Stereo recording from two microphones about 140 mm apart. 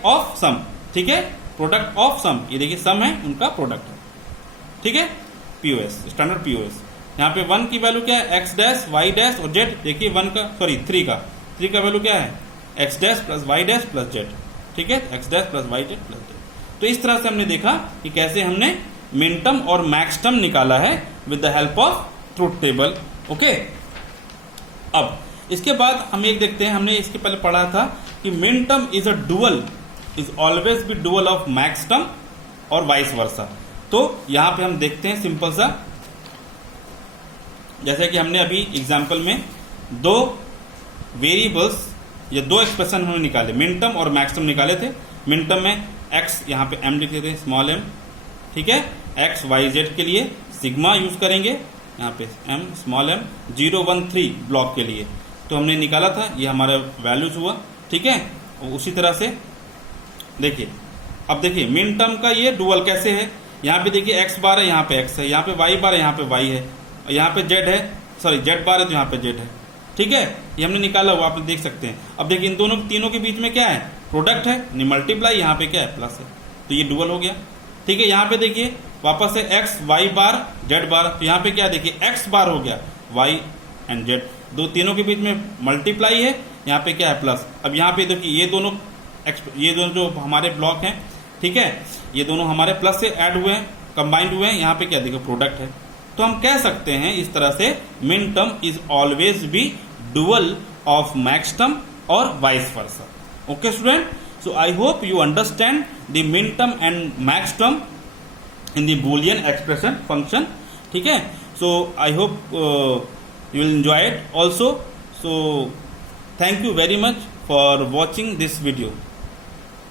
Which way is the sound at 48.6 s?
55° right (ahead or behind).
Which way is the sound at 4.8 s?
50° right (ahead or behind).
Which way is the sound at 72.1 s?
55° right (ahead or behind).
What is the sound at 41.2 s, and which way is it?
A man's voice, 50° right (ahead or behind).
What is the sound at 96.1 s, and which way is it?
Speech, 50° right (ahead or behind).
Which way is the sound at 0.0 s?
60° right (ahead or behind).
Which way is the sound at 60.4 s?
55° right (ahead or behind).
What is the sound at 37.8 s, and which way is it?
A man's voice, 50° right (ahead or behind).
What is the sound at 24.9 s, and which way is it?
A man's voice, 50° right (ahead or behind).